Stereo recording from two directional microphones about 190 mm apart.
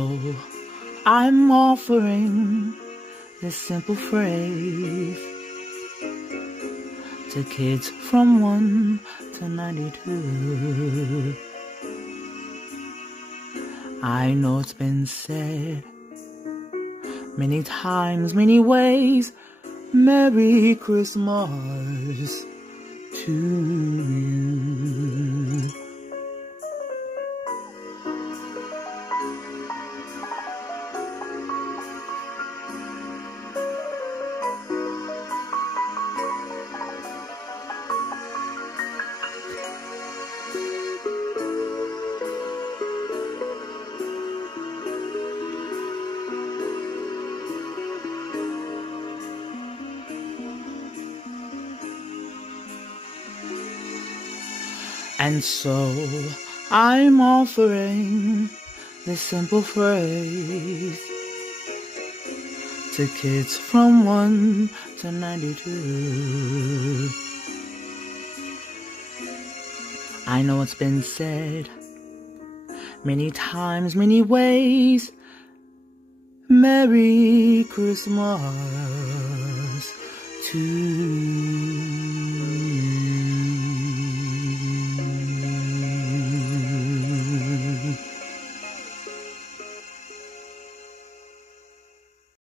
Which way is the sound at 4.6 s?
35° left (ahead or behind).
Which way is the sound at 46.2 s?
20° left (ahead or behind).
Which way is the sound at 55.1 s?
5° right (ahead or behind).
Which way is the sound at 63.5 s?
5° right (ahead or behind).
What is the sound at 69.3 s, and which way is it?
Music, 35° left (ahead or behind).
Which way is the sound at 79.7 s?
50° left (ahead or behind).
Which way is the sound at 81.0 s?
40° left (ahead or behind).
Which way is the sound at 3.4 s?
10° right (ahead or behind).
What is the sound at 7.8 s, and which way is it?
Speech, 5° right (ahead or behind).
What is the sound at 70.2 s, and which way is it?
Speech, centre (ahead or behind).